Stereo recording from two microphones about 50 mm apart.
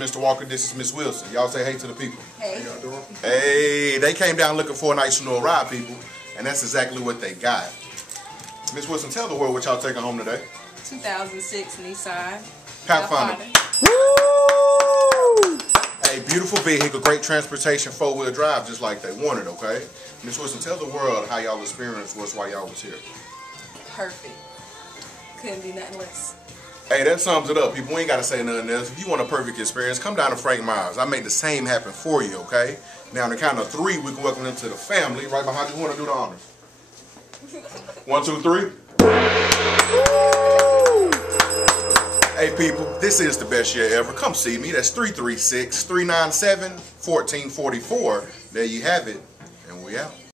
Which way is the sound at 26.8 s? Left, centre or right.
Centre.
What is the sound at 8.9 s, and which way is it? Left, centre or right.
Speech, centre.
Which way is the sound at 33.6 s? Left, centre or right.
Centre.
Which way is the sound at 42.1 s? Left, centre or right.
Centre.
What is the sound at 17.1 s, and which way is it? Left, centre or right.
A man's voice, centre.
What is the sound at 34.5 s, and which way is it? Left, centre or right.
Speech, centre.